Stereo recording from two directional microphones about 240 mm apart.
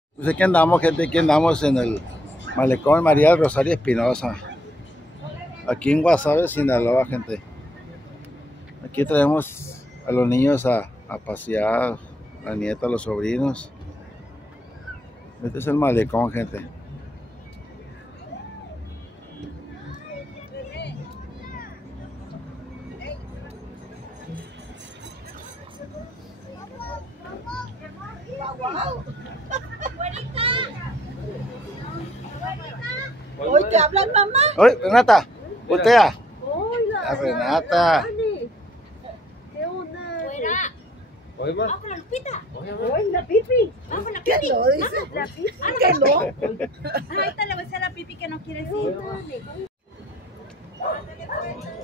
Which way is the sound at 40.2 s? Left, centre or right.
Left.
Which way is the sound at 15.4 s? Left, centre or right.
Centre.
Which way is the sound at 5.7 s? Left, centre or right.
Centre.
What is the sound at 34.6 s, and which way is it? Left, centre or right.
A man's voice, centre.